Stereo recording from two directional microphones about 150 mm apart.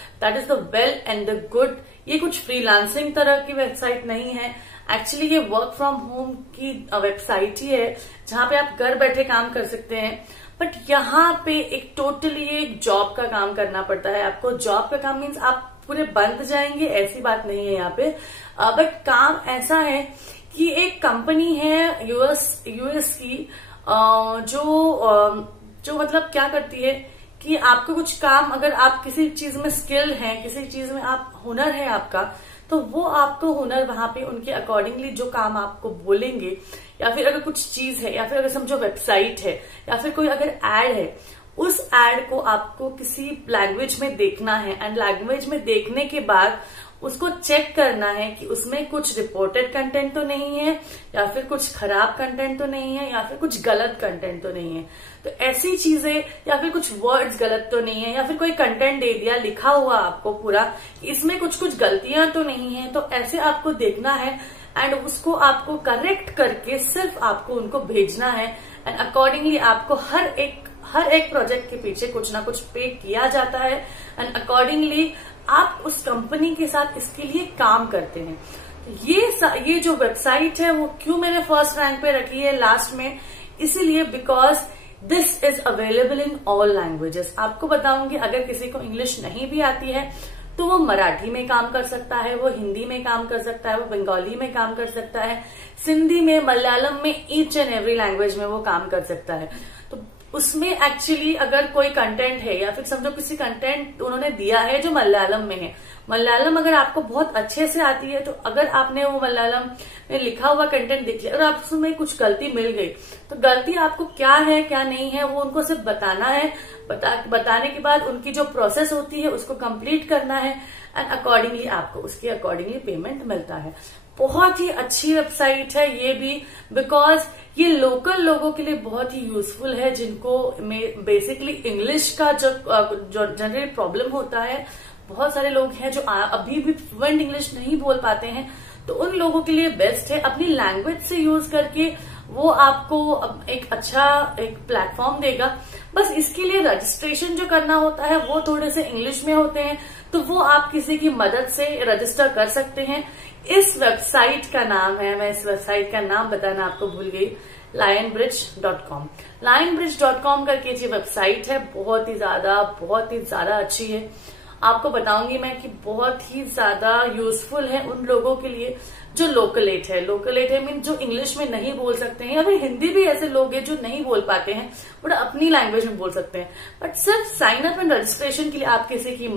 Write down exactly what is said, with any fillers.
That is the well and the good. ये कुछ freelancing तरह की वेबसाइट नहीं है, एक्चुअली ये वर्क फ्रॉम होम की वेबसाइट ही है जहां पे आप घर बैठे काम कर सकते हैं। बट यहाँ पे एक टोटली एक जॉब का काम करना पड़ता है आपको। जॉब का काम मीन्स आप पूरे बंद जाएंगे ऐसी बात नहीं है यहाँ पे, बट काम ऐसा है कि एक कंपनी है यूएस यूएस की जो जो मतलब क्या करती है कि आपको कुछ काम, अगर आप किसी चीज में स्किल हैं, किसी चीज में आप हुनर है आपका, तो वो आपको हुनर वहां पे उनके अकॉर्डिंगली जो काम आपको बोलेंगे, या फिर अगर कुछ चीज है, या फिर अगर समझो वेबसाइट है, या फिर कोई अगर एड है, उस एड को आपको किसी लैंग्वेज में देखना है एंड लैंग्वेज में देखने के बाद उसको चेक करना है कि उसमें कुछ रिपोर्टेड कंटेंट तो नहीं है, या फिर कुछ खराब कंटेंट तो नहीं है, या फिर कुछ गलत कंटेंट तो नहीं है। तो ऐसी चीजें, या फिर कुछ वर्ड्स गलत तो नहीं है, या फिर कोई कंटेंट दे दिया लिखा हुआ आपको पूरा, इसमें कुछ कुछ गलतियां तो नहीं है, तो ऐसे आपको देखना है एंड उसको आपको करेक्ट करके सिर्फ आपको उनको भेजना है एंड अकॉर्डिंगली आपको हर एक हर एक प्रोजेक्ट के पीछे कुछ ना कुछ पे किया जाता है एंड अकॉर्डिंगली आप उस कंपनी के साथ इसके लिए काम करते हैं। ये ये जो वेबसाइट है वो क्यों मैंने फर्स्ट रैंक पे रखी है लास्ट में, इसीलिए because this is available in all languages. आपको बताऊंगी अगर किसी को इंग्लिश नहीं भी आती है तो वो मराठी में काम कर सकता है, वो हिंदी में काम कर सकता है, वो बंगाली में काम कर सकता है, सिंधी में, मलयालम में, ईच एंड एवरी लैंग्वेज में वो काम कर सकता है। तो उसमें एक्चुअली अगर कोई कंटेंट है, या फिर समझो किसी कंटेंट उन्होंने दिया है जो मलयालम में है, मलयालम अगर आपको बहुत अच्छे से आती है, तो अगर आपने वो मलयालम में लिखा हुआ कंटेंट देख लिया और आप उसमें कुछ गलती मिल गई, तो गलती आपको क्या है क्या नहीं है वो उनको सिर्फ बताना है। बता, बताने के बाद उनकी जो प्रोसेस होती है उसको कंप्लीट करना है एंड अकॉर्डिंगली आपको उसके अकॉर्डिंगली पेमेंट मिलता है। बहुत ही अच्छी वेबसाइट है ये भी, बिकॉज ये लोकल लोगों के लिए बहुत ही यूजफुल है जिनको बेसिकली इंग्लिश का जो जनरल प्रॉब्लम होता है। बहुत सारे लोग हैं जो अभी भी फ्लुएंट इंग्लिश नहीं बोल पाते हैं, तो उन लोगों के लिए बेस्ट है। अपनी लैंग्वेज से यूज करके वो आपको एक अच्छा एक प्लेटफॉर्म देगा। बस इसके लिए रजिस्ट्रेशन जो करना होता है वो थोड़े से इंग्लिश में होते हैं, तो वो आप किसी की मदद से रजिस्टर कर सकते हैं। इस वेबसाइट का नाम है, मैं इस वेबसाइट का नाम बताना आपको भूल गई, lion bridge dot com. Lion bridge dot com करके जो वेबसाइट है बहुत ही ज्यादा बहुत ही ज्यादा अच्छी है। आपको बताऊंगी मैं कि बहुत ही ज्यादा यूजफुल है उन लोगों के लिए जो लोकलेट है। लोकलेट है मीन जो इंग्लिश में नहीं बोल सकते हैं, या फिर हिंदी भी ऐसे लोग हैं जो नहीं बोल पाते हैं बट अपनी लैंग्वेज में बोल सकते हैं। बट सिर्फ साइन अप एंड रजिस्ट्रेशन के लिए आप किसी की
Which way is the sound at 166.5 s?
15° right (ahead or behind).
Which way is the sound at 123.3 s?
15° right (ahead or behind).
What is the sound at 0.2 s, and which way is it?
A woman's voice, 10° right (ahead or behind).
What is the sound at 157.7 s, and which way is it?
A woman's voice, 10° right (ahead or behind).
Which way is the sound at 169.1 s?
15° right (ahead or behind).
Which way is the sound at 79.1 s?
10° right (ahead or behind).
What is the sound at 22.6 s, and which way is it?
A woman's voice, 15° right (ahead or behind).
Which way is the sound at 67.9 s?
15° right (ahead or behind).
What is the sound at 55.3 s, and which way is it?
A woman's voice, 10° right (ahead or behind).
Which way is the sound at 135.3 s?
15° right (ahead or behind).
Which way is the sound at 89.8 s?
10° right (ahead or behind).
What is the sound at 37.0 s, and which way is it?
A woman's voice, 10° right (ahead or behind).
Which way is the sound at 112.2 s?
15° right (ahead or behind).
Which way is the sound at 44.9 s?
10° right (ahead or behind).